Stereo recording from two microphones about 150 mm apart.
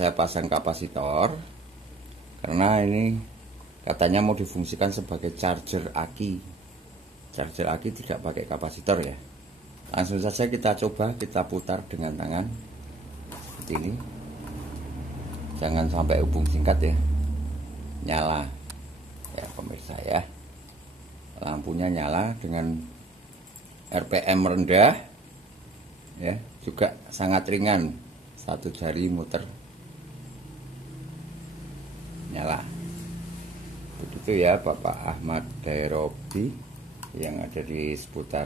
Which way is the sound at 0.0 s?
40° right (ahead or behind).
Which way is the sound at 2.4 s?
40° right (ahead or behind).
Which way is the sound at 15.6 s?
40° right (ahead or behind).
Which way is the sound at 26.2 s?
45° right (ahead or behind).